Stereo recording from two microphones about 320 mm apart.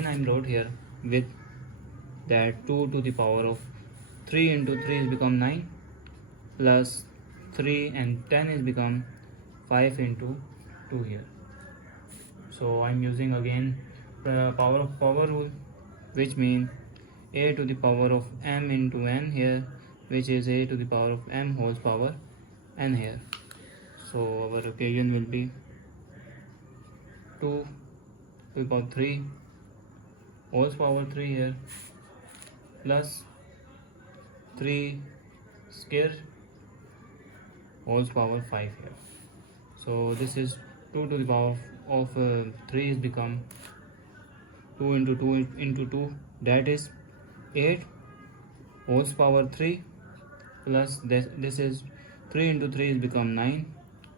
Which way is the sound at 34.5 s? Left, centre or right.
Right.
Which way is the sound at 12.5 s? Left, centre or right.
Right.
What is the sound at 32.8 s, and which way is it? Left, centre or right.
Speech, right.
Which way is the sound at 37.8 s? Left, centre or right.
Right.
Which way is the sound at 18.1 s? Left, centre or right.
Right.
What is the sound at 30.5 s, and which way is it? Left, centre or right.
Speech, right.